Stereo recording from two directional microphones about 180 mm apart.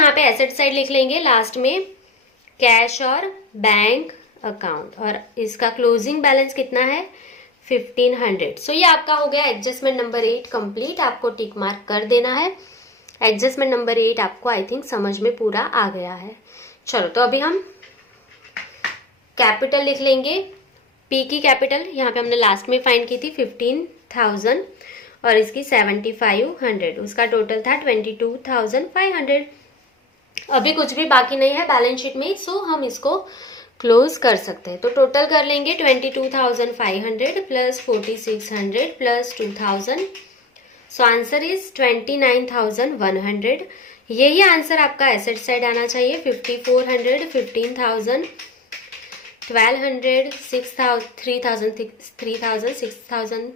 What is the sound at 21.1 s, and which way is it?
A woman's voice, 40° left (ahead or behind).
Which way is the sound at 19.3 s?
20° left (ahead or behind).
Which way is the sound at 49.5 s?
50° left (ahead or behind).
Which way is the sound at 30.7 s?
15° left (ahead or behind).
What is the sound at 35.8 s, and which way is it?
A woman's voice, 40° left (ahead or behind).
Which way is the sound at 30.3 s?
35° left (ahead or behind).